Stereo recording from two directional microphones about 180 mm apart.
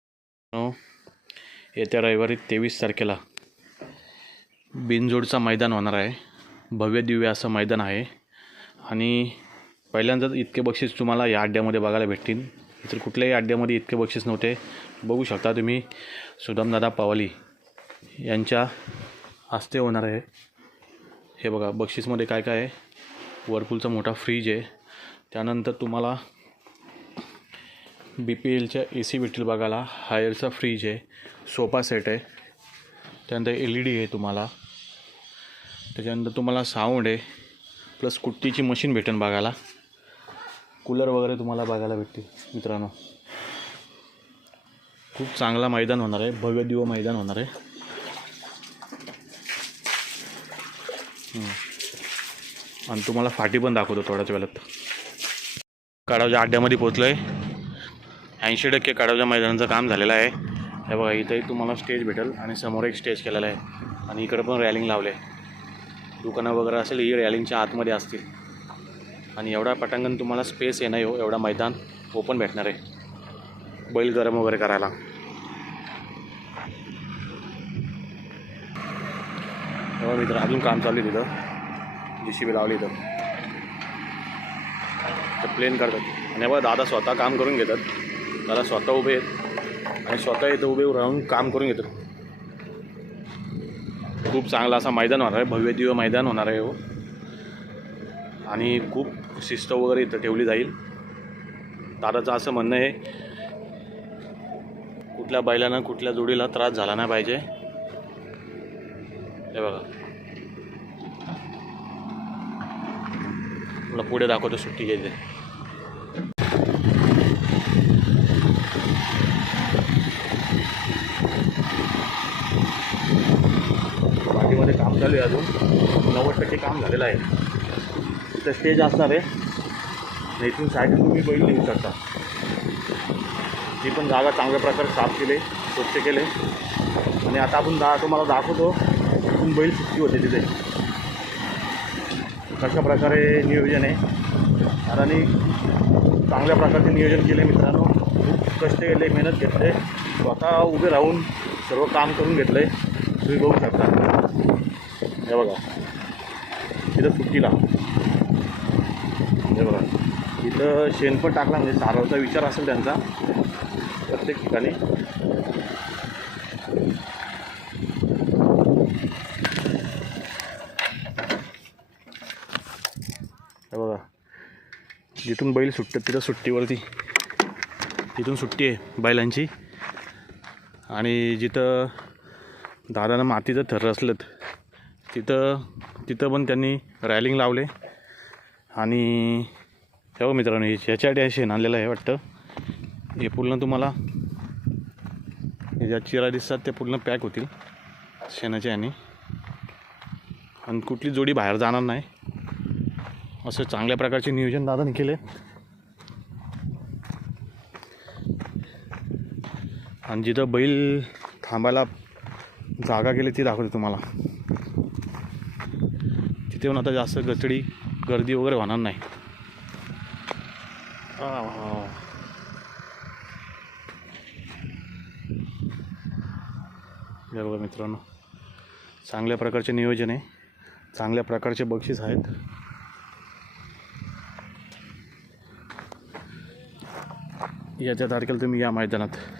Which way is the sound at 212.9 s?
15° left (ahead or behind).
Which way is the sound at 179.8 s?
15° right (ahead or behind).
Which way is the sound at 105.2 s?
5° right (ahead or behind).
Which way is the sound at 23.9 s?
5° left (ahead or behind).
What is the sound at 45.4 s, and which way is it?
Speech, centre (ahead or behind).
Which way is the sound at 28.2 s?
5° right (ahead or behind).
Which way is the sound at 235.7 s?
5° right (ahead or behind).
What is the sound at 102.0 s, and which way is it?
Speech, centre (ahead or behind).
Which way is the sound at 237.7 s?
25° left (ahead or behind).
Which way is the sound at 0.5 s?
Centre (ahead or behind).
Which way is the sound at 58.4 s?
Centre (ahead or behind).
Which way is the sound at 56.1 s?
10° right (ahead or behind).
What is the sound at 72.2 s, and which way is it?
Speech, 10° right (ahead or behind).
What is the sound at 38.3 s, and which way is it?
Speech, centre (ahead or behind).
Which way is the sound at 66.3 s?
Centre (ahead or behind).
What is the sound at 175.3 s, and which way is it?
Speech, centre (ahead or behind).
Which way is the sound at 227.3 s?
5° left (ahead or behind).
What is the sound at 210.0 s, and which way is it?
Speech, 5° left (ahead or behind).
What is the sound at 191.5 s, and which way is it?
Speech, 5° left (ahead or behind).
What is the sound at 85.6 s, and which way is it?
Speech, 10° left (ahead or behind).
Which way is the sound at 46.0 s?
20° right (ahead or behind).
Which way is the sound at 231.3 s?
Centre (ahead or behind).